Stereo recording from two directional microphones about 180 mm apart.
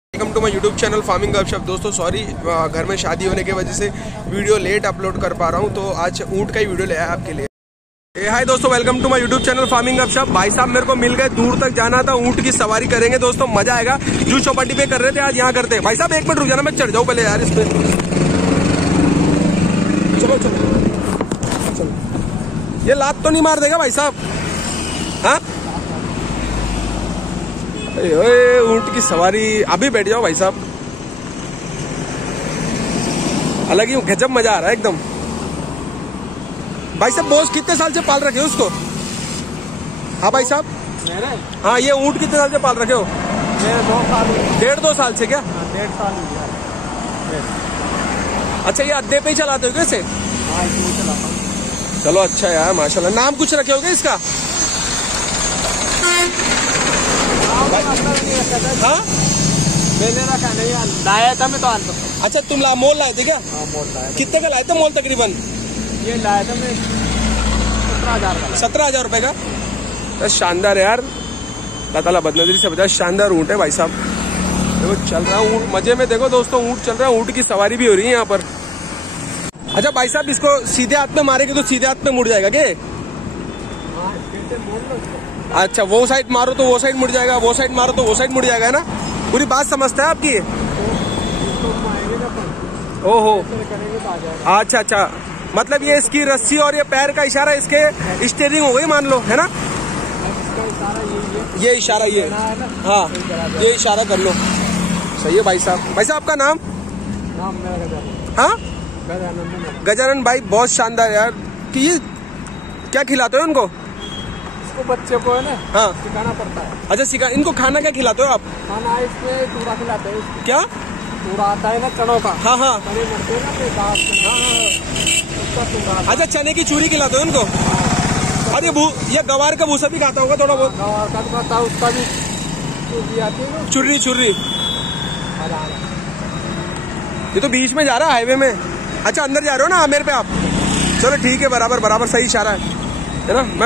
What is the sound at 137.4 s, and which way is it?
Speech, 10° right (ahead or behind).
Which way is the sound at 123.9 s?
50° right (ahead or behind).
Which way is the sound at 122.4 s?
35° right (ahead or behind).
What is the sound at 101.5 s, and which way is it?
Speech, 30° right (ahead or behind).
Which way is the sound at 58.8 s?
40° right (ahead or behind).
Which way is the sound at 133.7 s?
30° right (ahead or behind).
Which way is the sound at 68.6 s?
35° right (ahead or behind).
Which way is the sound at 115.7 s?
25° right (ahead or behind).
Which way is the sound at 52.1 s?
5° right (ahead or behind).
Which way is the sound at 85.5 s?
25° right (ahead or behind).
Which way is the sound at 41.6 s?
Centre (ahead or behind).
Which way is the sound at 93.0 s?
10° right (ahead or behind).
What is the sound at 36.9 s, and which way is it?
Speech, 20° right (ahead or behind).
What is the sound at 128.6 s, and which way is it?
Speech, 40° right (ahead or behind).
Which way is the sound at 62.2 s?
40° right (ahead or behind).